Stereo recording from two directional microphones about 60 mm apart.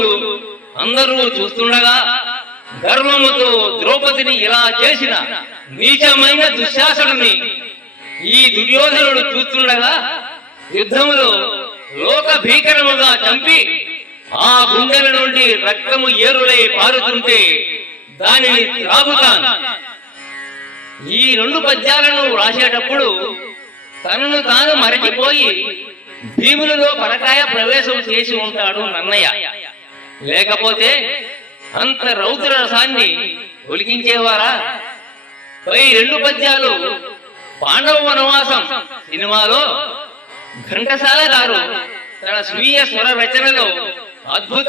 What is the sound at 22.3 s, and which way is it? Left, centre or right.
A man's voice, left.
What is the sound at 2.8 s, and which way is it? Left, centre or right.
A man's voice, left.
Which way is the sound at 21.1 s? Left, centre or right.
Left.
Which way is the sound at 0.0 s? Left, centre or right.
Left.